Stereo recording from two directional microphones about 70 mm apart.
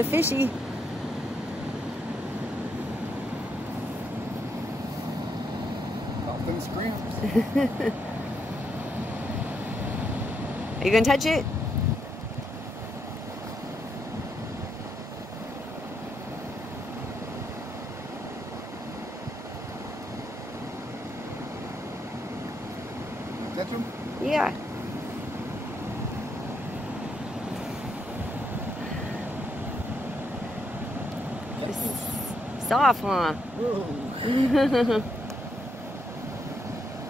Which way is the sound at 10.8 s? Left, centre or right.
Centre.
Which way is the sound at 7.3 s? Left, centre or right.
Centre.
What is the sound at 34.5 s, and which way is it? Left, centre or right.
Speech, centre.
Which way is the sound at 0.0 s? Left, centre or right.
Right.